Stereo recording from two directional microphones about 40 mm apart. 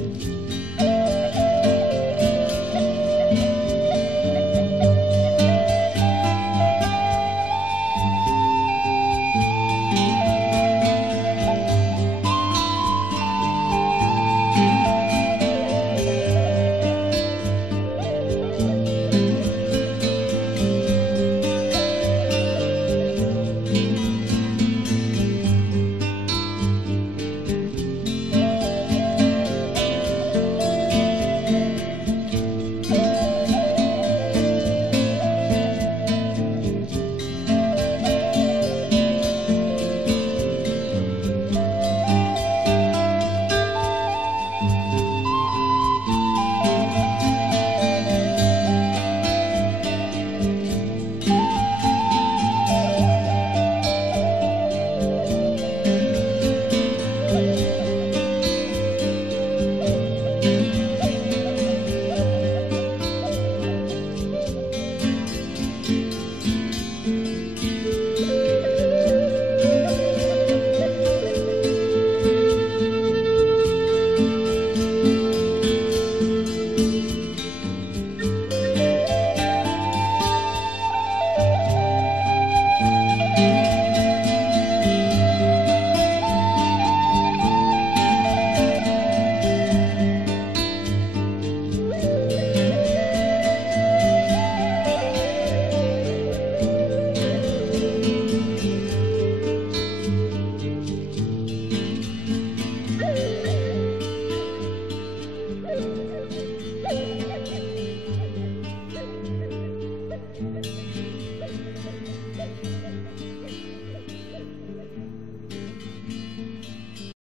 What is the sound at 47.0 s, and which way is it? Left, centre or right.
Music, right.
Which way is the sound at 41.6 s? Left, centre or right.
Right.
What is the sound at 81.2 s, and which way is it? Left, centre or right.
Music, right.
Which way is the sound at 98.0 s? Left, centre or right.
Right.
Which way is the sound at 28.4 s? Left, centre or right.
Right.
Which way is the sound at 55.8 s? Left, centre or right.
Right.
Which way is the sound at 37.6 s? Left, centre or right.
Right.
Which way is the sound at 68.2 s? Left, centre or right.
Right.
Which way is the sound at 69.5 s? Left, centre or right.
Right.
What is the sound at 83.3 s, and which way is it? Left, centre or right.
Music, right.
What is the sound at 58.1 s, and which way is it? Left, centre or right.
Music, centre.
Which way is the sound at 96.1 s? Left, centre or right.
Right.